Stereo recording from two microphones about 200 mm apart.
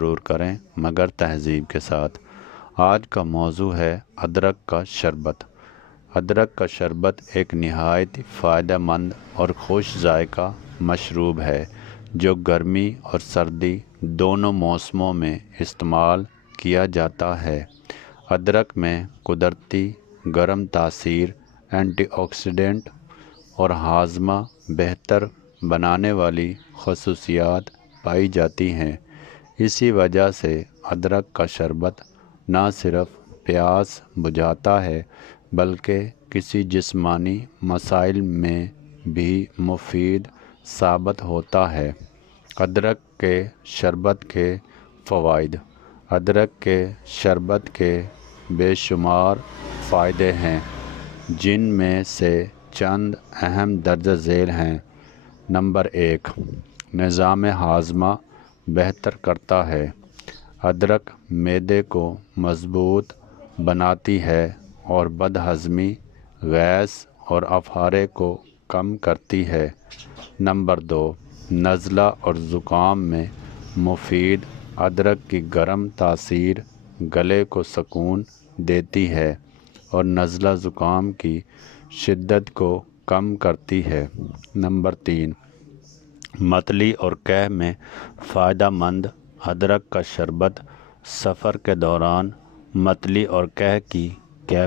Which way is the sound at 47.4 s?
50° left (ahead or behind).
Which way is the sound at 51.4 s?
50° left (ahead or behind).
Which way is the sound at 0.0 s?
50° left (ahead or behind).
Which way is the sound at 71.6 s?
50° left (ahead or behind).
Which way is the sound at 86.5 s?
50° left (ahead or behind).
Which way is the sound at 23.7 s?
55° left (ahead or behind).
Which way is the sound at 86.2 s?
40° left (ahead or behind).